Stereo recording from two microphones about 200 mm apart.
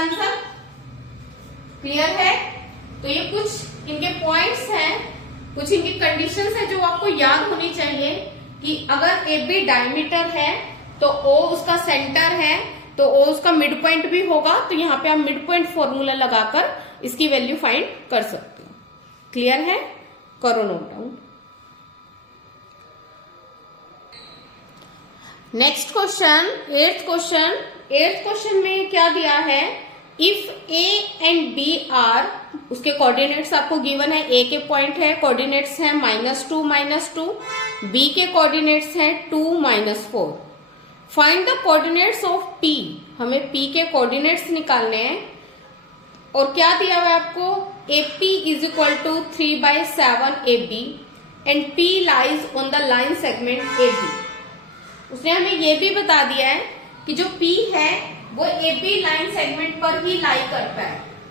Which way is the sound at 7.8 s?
65° left (ahead or behind).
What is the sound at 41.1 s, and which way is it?
A woman's voice, 25° left (ahead or behind).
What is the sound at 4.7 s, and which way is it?
A woman's voice, 30° left (ahead or behind).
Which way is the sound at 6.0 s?
50° left (ahead or behind).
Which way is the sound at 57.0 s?
65° left (ahead or behind).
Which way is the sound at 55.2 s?
25° left (ahead or behind).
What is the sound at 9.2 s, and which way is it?
A woman's voice, 45° left (ahead or behind).